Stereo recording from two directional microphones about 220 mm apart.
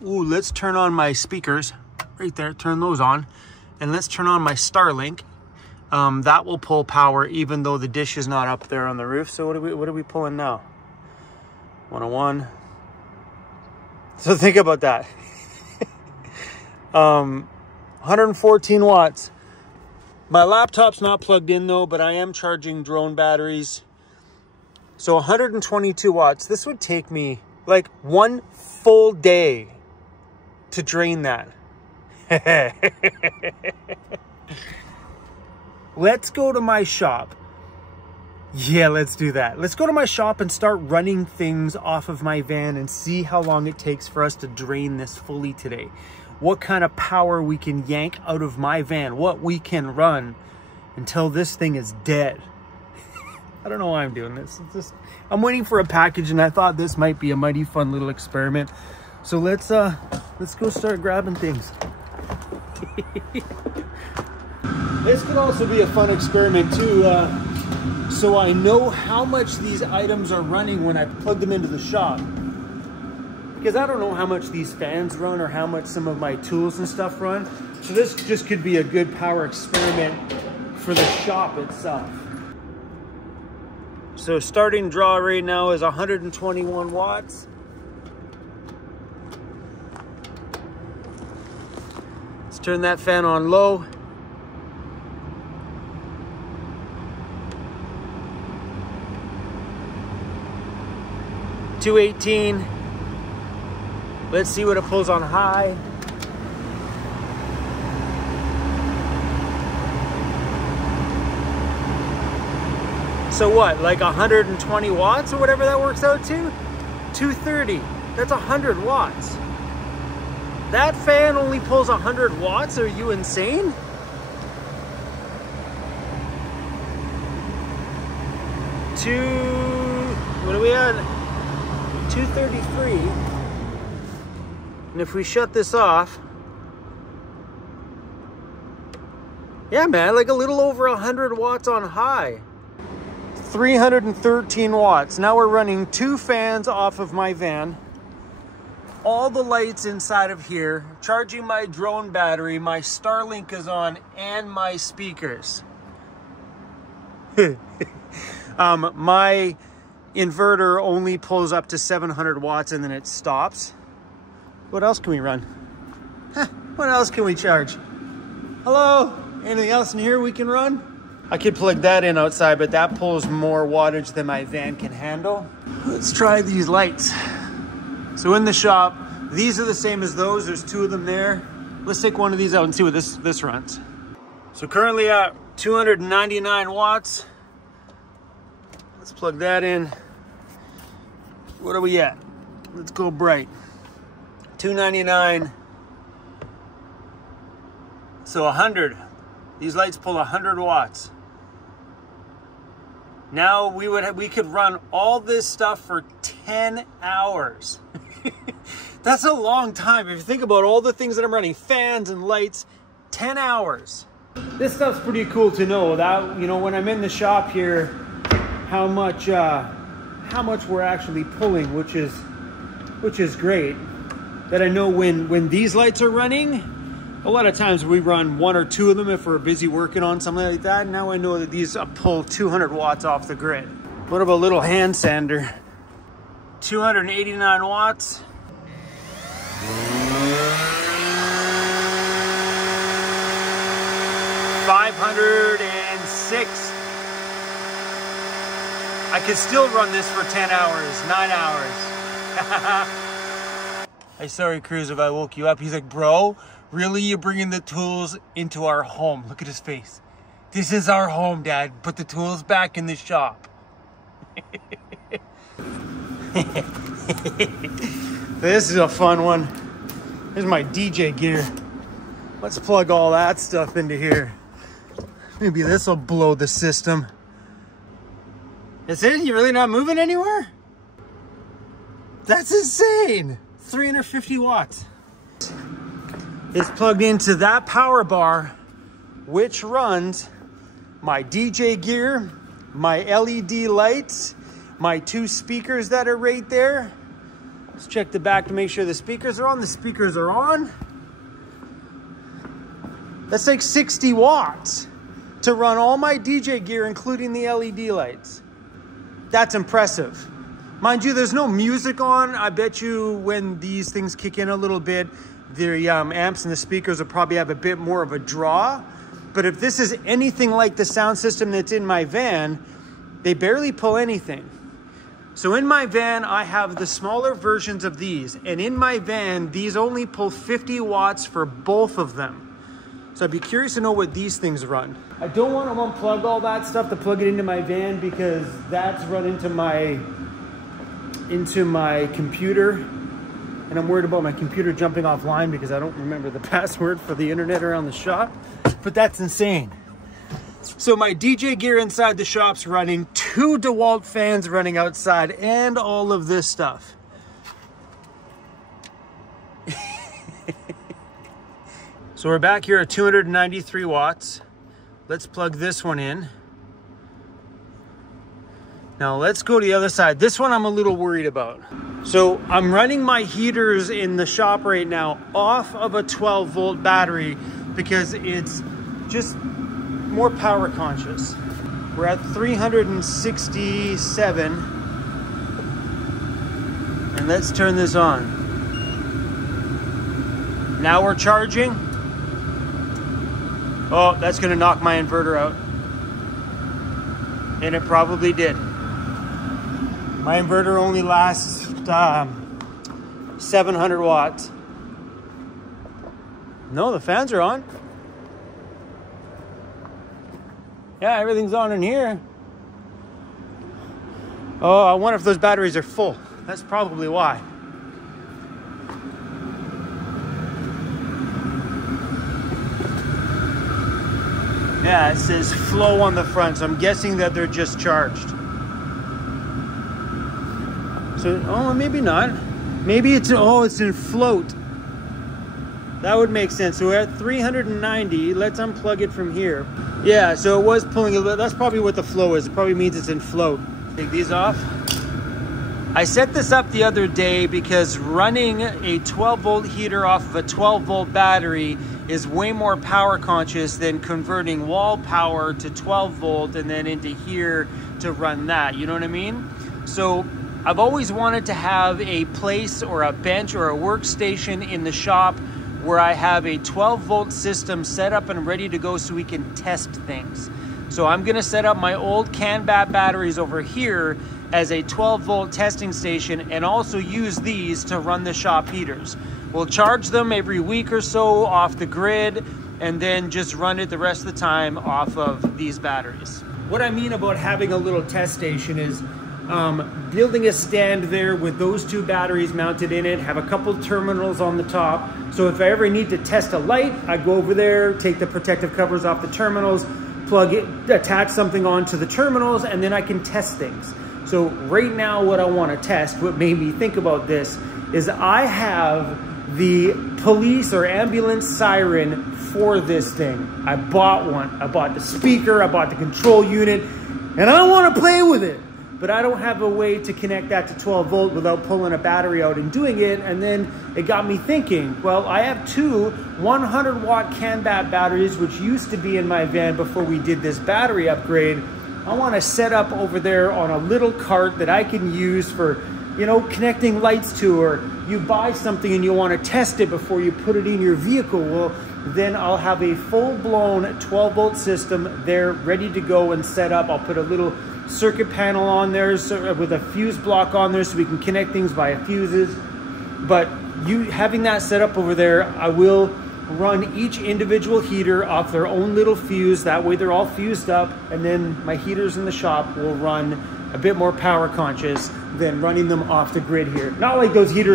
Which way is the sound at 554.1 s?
5° right (ahead or behind).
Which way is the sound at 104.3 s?
Centre (ahead or behind).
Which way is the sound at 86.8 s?
15° left (ahead or behind).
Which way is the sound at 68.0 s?
25° right (ahead or behind).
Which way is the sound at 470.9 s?
Centre (ahead or behind).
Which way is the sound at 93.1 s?
Centre (ahead or behind).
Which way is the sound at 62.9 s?
5° right (ahead or behind).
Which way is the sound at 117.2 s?
5° left (ahead or behind).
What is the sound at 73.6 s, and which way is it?
Speech, 10° right (ahead or behind).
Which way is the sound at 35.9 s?
10° right (ahead or behind).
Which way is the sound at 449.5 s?
Centre (ahead or behind).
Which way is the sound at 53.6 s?
10° right (ahead or behind).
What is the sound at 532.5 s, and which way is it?
A man's voice, 5° right (ahead or behind).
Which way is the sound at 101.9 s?
Centre (ahead or behind).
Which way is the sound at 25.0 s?
20° left (ahead or behind).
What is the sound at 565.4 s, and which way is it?
Speech, 20° right (ahead or behind).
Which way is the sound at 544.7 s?
5° right (ahead or behind).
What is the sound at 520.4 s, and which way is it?
A man's voice, 10° right (ahead or behind).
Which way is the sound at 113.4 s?
Centre (ahead or behind).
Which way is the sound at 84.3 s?
Centre (ahead or behind).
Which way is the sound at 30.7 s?
5° left (ahead or behind).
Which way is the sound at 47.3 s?
5° right (ahead or behind).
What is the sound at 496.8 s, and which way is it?
Speech, 10° right (ahead or behind).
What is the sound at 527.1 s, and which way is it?
A man's voice, 5° right (ahead or behind).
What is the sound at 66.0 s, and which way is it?
Speech, 25° right (ahead or behind).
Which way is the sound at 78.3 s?
5° right (ahead or behind).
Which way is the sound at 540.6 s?
15° right (ahead or behind).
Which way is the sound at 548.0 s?
5° right (ahead or behind).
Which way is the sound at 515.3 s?
10° right (ahead or behind).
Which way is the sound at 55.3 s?
10° right (ahead or behind).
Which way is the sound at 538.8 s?
Centre (ahead or behind).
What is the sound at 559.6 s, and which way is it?
Speech, 5° right (ahead or behind).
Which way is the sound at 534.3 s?
5° right (ahead or behind).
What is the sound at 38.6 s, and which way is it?
Speech, 10° right (ahead or behind).